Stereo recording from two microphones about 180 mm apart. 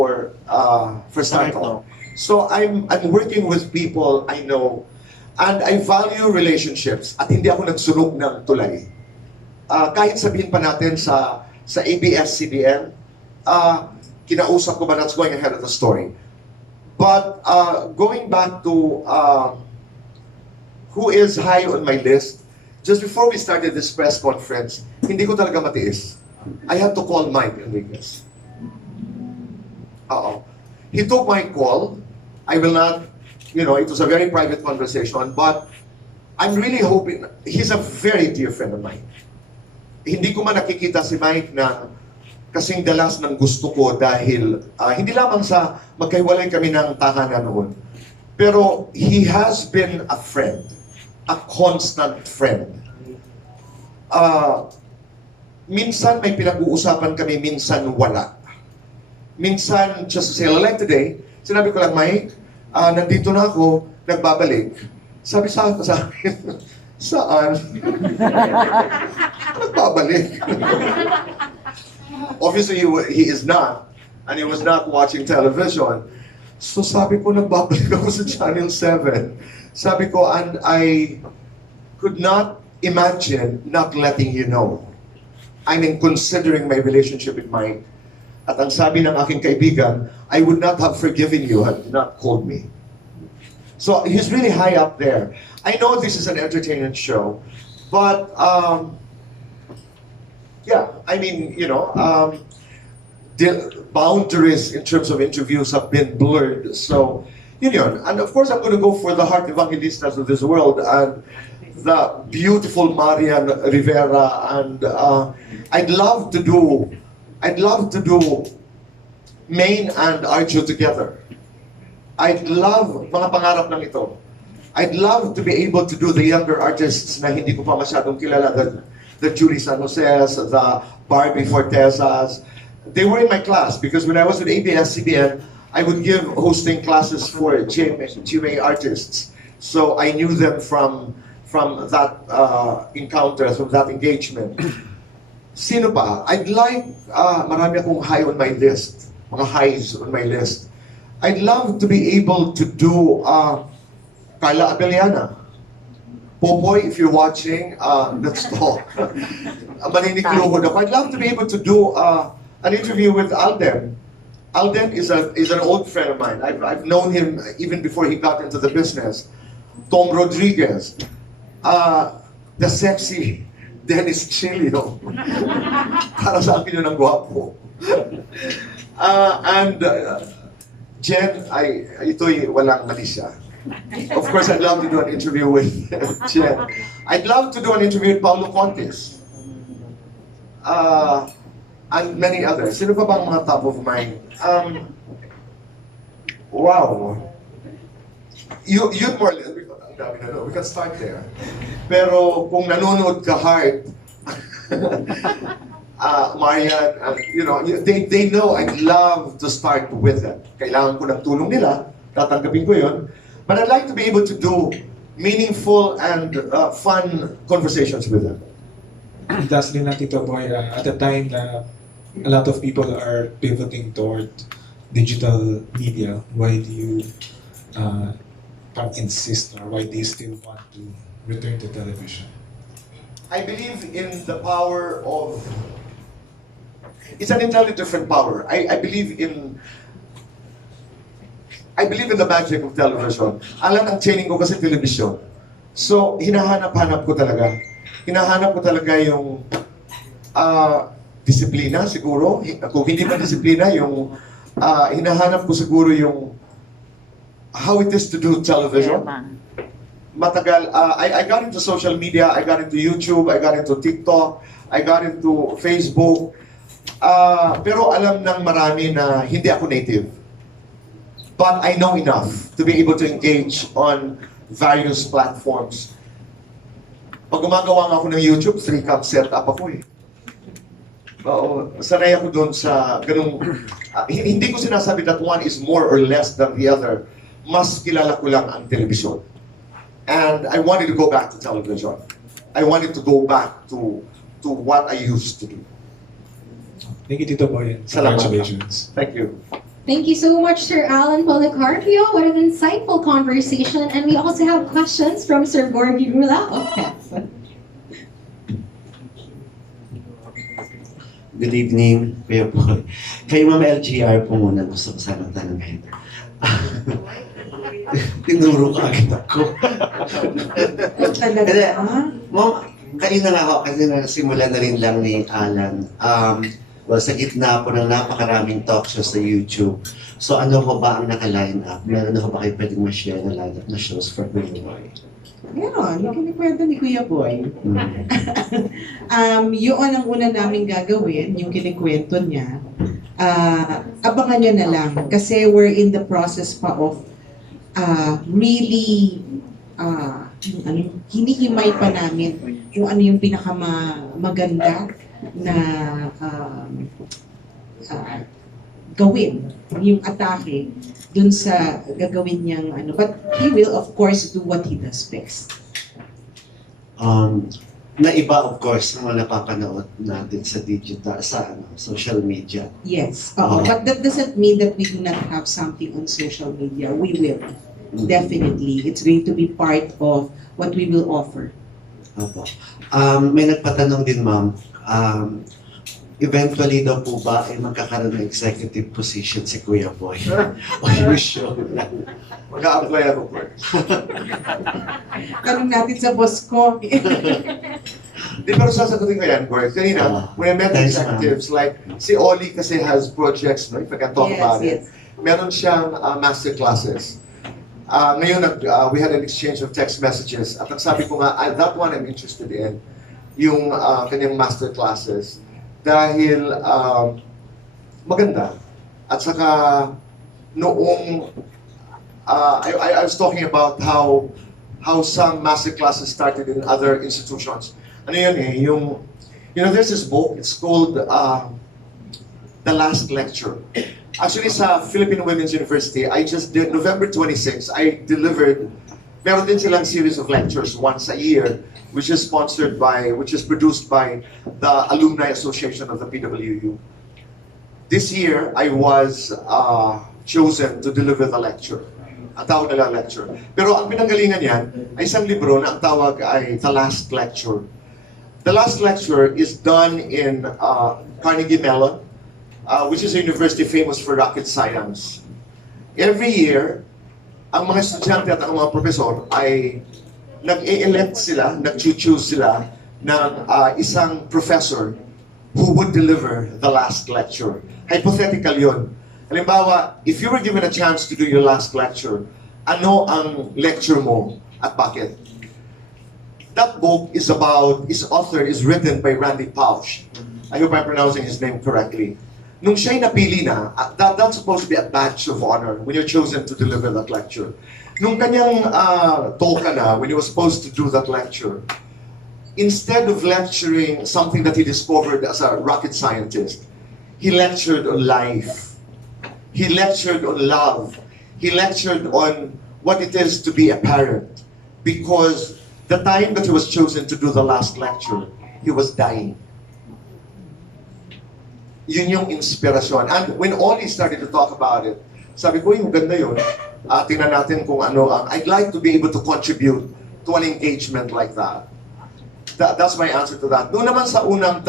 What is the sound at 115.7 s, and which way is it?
Speech, 50° right (ahead or behind).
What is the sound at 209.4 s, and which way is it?
Speech, 50° right (ahead or behind).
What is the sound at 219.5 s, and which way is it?
Speech, 55° right (ahead or behind).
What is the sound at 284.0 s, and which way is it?
A woman's voice, 55° right (ahead or behind).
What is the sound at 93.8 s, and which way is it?
Speech, 50° right (ahead or behind).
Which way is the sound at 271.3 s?
55° right (ahead or behind).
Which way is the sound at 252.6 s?
50° right (ahead or behind).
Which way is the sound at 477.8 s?
55° right (ahead or behind).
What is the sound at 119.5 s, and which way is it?
A man's voice, 55° right (ahead or behind).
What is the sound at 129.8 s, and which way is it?
A man's voice, 55° right (ahead or behind).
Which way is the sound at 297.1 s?
55° right (ahead or behind).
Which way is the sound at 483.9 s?
45° right (ahead or behind).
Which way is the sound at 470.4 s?
50° right (ahead or behind).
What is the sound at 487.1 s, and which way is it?
A man's voice, 50° right (ahead or behind).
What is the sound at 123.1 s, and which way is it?
A man's voice, 50° right (ahead or behind).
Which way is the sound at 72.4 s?
55° right (ahead or behind).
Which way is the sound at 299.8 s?
55° right (ahead or behind).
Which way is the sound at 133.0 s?
50° right (ahead or behind).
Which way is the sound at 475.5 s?
50° right (ahead or behind).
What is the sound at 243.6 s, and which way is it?
A man's voice, 55° right (ahead or behind).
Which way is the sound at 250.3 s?
55° right (ahead or behind).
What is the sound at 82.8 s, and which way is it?
A man's voice, 55° right (ahead or behind).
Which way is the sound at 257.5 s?
55° right (ahead or behind).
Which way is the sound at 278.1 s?
55° right (ahead or behind).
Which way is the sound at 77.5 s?
55° right (ahead or behind).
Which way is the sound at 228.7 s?
55° right (ahead or behind).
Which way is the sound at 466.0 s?
50° right (ahead or behind).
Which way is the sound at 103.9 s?
50° right (ahead or behind).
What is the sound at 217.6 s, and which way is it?
Speech, 50° right (ahead or behind).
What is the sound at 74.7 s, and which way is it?
A man's voice, 55° right (ahead or behind).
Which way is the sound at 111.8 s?
50° right (ahead or behind).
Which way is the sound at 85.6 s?
50° right (ahead or behind).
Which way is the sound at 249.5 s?
55° right (ahead or behind).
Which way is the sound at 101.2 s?
50° right (ahead or behind).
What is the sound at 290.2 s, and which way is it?
A woman's voice, 50° right (ahead or behind).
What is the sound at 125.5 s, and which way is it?
A man's voice, 55° right (ahead or behind).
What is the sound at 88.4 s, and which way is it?
A man's voice, 50° right (ahead or behind).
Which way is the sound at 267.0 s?
55° right (ahead or behind).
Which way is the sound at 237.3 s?
50° right (ahead or behind).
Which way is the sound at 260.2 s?
55° right (ahead or behind).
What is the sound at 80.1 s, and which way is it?
A man's voice, 55° right (ahead or behind).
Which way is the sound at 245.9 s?
55° right (ahead or behind).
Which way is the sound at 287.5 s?
50° right (ahead or behind).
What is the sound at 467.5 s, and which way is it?
A man's voice, 50° right (ahead or behind).